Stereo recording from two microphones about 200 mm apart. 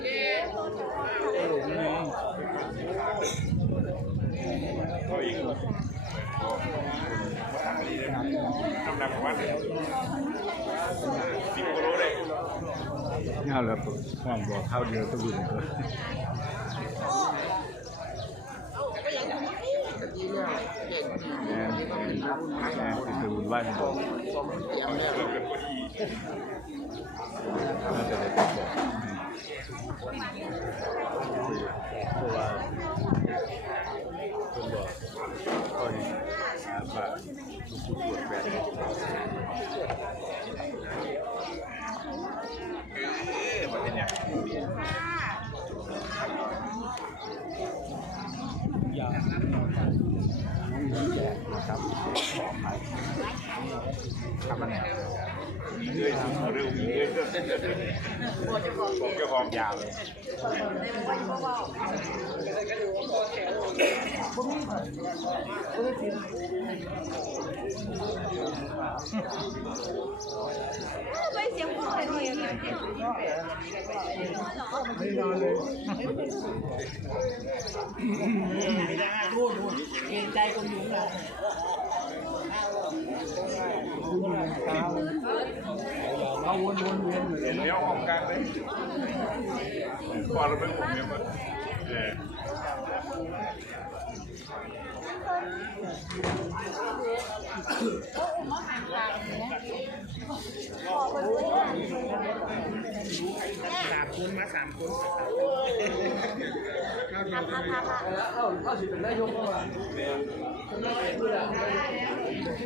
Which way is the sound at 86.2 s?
30° right (ahead or behind).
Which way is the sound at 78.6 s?
40° right (ahead or behind).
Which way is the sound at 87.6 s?
15° left (ahead or behind).